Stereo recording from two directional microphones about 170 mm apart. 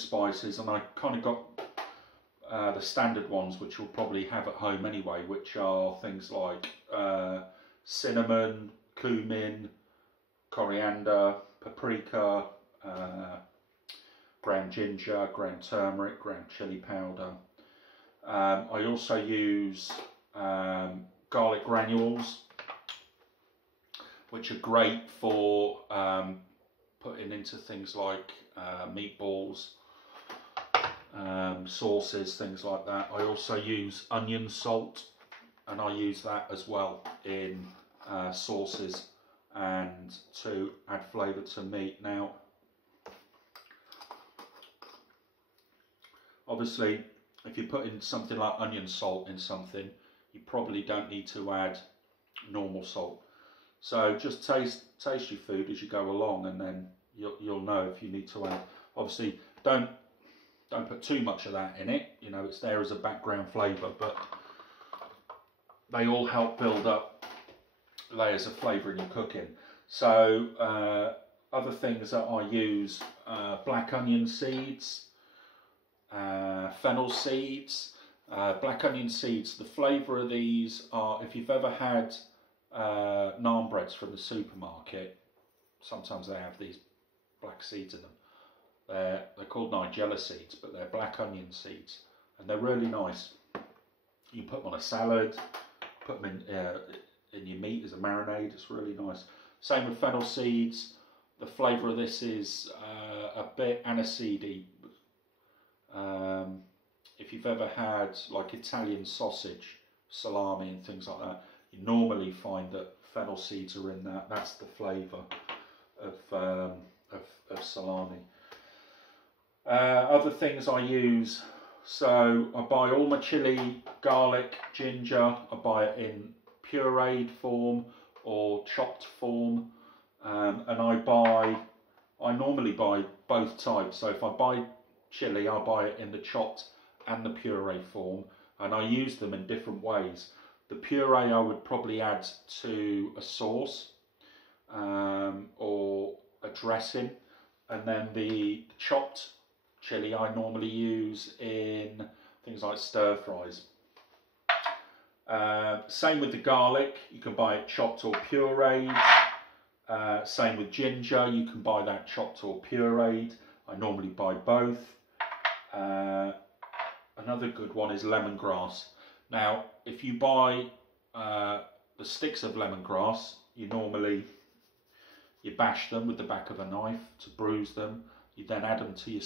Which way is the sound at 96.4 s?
25° left (ahead or behind).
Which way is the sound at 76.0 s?
30° left (ahead or behind).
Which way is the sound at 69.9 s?
25° left (ahead or behind).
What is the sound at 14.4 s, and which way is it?
Speech, 25° left (ahead or behind).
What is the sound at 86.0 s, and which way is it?
Speech, 30° left (ahead or behind).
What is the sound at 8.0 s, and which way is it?
Speech, 20° left (ahead or behind).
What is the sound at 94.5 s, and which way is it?
Speech, 25° left (ahead or behind).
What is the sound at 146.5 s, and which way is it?
Speech, 25° left (ahead or behind).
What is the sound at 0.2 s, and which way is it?
Speech, 25° left (ahead or behind).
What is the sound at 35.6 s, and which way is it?
Speech, 30° left (ahead or behind).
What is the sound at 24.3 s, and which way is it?
Speech, 25° left (ahead or behind).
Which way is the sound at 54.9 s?
25° left (ahead or behind).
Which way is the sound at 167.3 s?
25° left (ahead or behind).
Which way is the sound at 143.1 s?
30° left (ahead or behind).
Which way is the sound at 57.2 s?
30° left (ahead or behind).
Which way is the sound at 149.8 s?
30° left (ahead or behind).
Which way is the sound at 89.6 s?
30° left (ahead or behind).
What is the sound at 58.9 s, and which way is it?
Speech, 25° left (ahead or behind).